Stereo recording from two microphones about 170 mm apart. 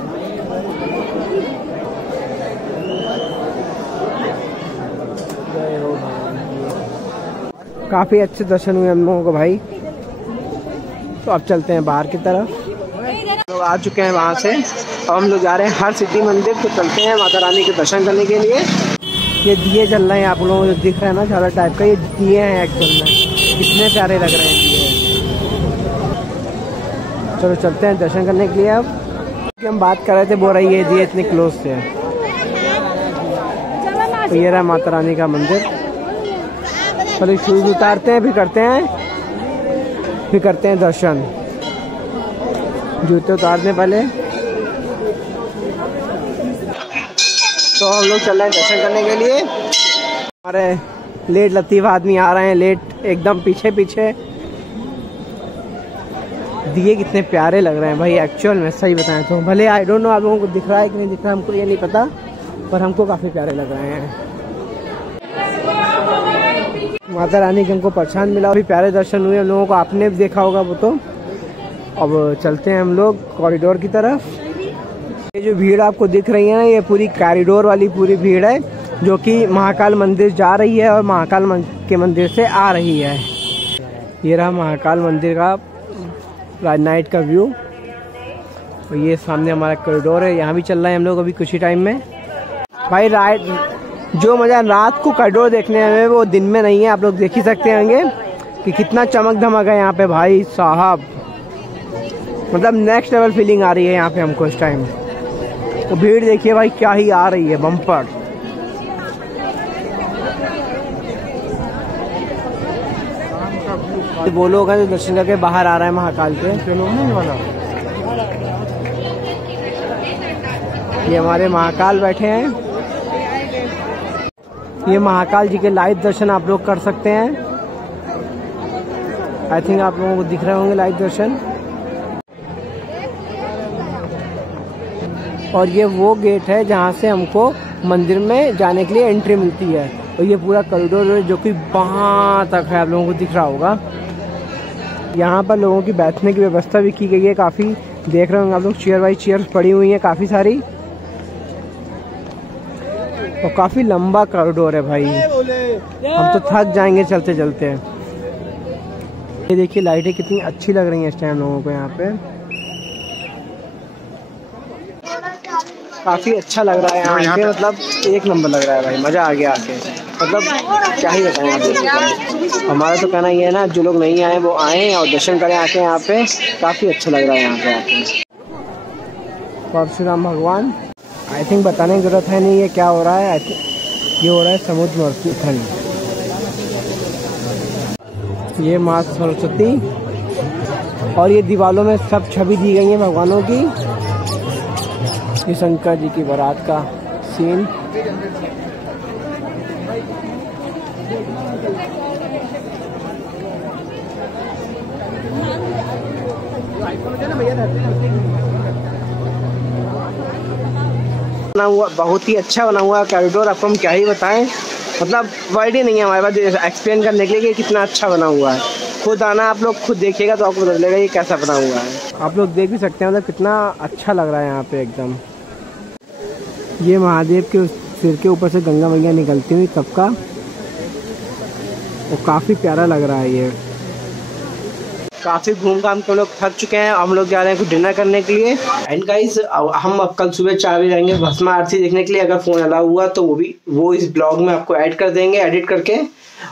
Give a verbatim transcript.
काफी अच्छे दर्शन हुए हम लोगों को भाई। तो अब चलते हैं बाहर की तरफ। लोग आ चुके हैं वहाँ से। अब हम लोग जा रहे हैं हर सिद्धि मंदिर। तो चलते हैं माता रानी के दर्शन करने के लिए। ये दिए जल रहे हैं, आप लोगों को जो दिख रहा है ना झालर टाइप का, ये दिए हैं एक्चुअल में। कितने प्यारे लग रहे हैं दिए। चलो चलते हैं दर्शन करने के लिए। अब हम बात कर रहे थे, बोल रही है दिए इतने क्लोज से। तो ये रहा माता रानी का मंदिर। पहले शूज उतारते हैं, फिर करते हैं फिर करते हैं दर्शन। जूते उतारने पहले। तो हम लोग चल रहे हैं दर्शन करने के लिए। हमारे लेट लतीफ आदमी आ रहे हैं, लेट एकदम पीछे पीछे। दिए कितने प्यारे लग रहे हैं भाई एक्चुअल में, सही बताएं तो। भले आई डोंट नो आप लोगों को दिख रहा है कि नहीं दिख रहा है, हमको ये नहीं पता, पर हमको काफ़ी प्यारे लग रहे हैं। माता रानी के हमको प्रसाद मिला, अभी प्यारे दर्शन हुए हम लोगों को, आपने भी देखा होगा वो तो। अब चलते हैं हम लोग कॉरिडोर की तरफ। ये जो भीड़ आपको दिख रही है ना, ये पूरी कॉरिडोर वाली पूरी भीड़ है जो कि महाकाल मंदिर जा रही है और महाकाल के मंदिर से आ रही है। ये रहा महाकाल मंदिर का नाइट का व्यू। और ये सामने हमारा कॉरिडोर है, यहाँ भी चल रहा है हम लोग अभी कुछ ही टाइम में भाई। राइट जो मजा रात को कॉरिडोर देखने में वो दिन में नहीं है। आप लोग देख ही सकते होंगे कि कितना चमक धमक है यहाँ पे भाई साहब। मतलब नेक्स्ट लेवल फीलिंग आ रही है यहाँ पे हमको इस टाइम। तो भीड़ देखिए भाई क्या ही आ रही है, बम्पर। वो लोग हैं जो दर्शन करके बाहर आ रहा है महाकाल के। ये हमारे महाकाल बैठे हैं। ये महाकाल जी के लाइव दर्शन आप लोग कर सकते हैं। आई थिंक आप लोगों को दिख रहे होंगे लाइव दर्शन। और ये वो गेट है जहाँ से हमको मंदिर में जाने के लिए एंट्री मिलती है। और ये पूरा कॉरिडोर जो कि वहाँ तक है, आप लोगों को दिख रहा होगा। यहाँ पर लोगों की बैठने की व्यवस्था भी की गई है काफ़ी। देख रहे होंगे आप लोग, चेयर बाई चेयर पड़ी हुई हैं काफ़ी सारी। और काफ़ी लंबा कॉरिडोर है भाई, हम तो थक जाएंगे चलते चलते। ये देखिए लाइटें कितनी अच्छी लग रही हैं इस टाइम लोगों को यहाँ पे। काफ़ी अच्छा लग रहा है यहाँ पे, मतलब एक नंबर लग रहा है भाई, मज़ा आ गया आके। मतलब क्या ही बताएं आप। हमारा तो कहना ये है ना, जो लोग नहीं आए वो आएँ और दर्शन करें आके यहाँ पे। काफ़ी अच्छा लग रहा है यहाँ पे आके। परशुराम भगवान, आई थिंक बताने की जरूरत है नहीं ये क्या हो रहा है। ये हो रहा है समुद्र मंथन। ये माँ सरस्वती और ये दीवालों में सब छवि दी गई है भगवानों की। ये शंकर जी की बारात का सीन। बना हुआ बहुत ही अच्छा बना हुआ कॉरिडोर, आपको हम क्या ही बताएं। मतलब वर्ड ही नहीं है हमारे पास एक्सप्लेन करने के लिए कि कितना अच्छा बना हुआ है। खुद आना, आप लोग खुद देखिएगा तो आपको पता चलेगा ये कैसा बना हुआ है। आप लोग देख भी सकते हैं मतलब कितना अच्छा लग रहा है यहाँ पे एकदम। ये महादेव के सिर के ऊपर से गंगा मैया निकलती हुई सबका, और काफ़ी प्यारा लग रहा है ये। काफ़ी घूम घाम के हम लोग थक चुके हैं। हम लोग जा रहे हैं कुछ डिनर करने के लिए। एंड गाइस हम अब कल सुबह चार बजे जाएंगे भस्म आरती देखने के लिए। अगर फ़ोन अलाउ हुआ तो वो भी वो इस ब्लॉग में आपको ऐड कर देंगे, एडिट करके।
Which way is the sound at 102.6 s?
5° left (ahead or behind).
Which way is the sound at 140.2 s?
25° right (ahead or behind).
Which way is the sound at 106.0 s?
10° left (ahead or behind).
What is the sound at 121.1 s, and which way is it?
A man's voice, 5° right (ahead or behind).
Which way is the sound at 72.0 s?
10° left (ahead or behind).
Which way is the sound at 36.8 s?
40° left (ahead or behind).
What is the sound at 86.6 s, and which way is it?
Speech, 15° right (ahead or behind).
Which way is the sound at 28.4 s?
5° left (ahead or behind).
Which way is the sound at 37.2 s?
15° left (ahead or behind).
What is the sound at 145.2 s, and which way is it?
Speech, centre (ahead or behind).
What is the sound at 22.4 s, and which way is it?
Speech, 5° left (ahead or behind).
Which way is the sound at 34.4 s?
5° left (ahead or behind).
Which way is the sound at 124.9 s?
10° right (ahead or behind).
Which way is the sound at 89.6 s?
Centre (ahead or behind).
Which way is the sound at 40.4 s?
20° right (ahead or behind).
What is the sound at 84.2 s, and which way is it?
Speech, 5° right (ahead or behind).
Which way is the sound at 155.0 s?
50° left (ahead or behind).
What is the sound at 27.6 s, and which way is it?
A man's voice, 15° right (ahead or behind).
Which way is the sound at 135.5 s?
15° right (ahead or behind).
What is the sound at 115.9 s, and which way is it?
A man's voice, 20° right (ahead or behind).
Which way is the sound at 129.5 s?
5° right (ahead or behind).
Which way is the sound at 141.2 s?
10° right (ahead or behind).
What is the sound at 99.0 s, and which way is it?
Speech, 10° right (ahead or behind).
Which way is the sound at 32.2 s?
50° left (ahead or behind).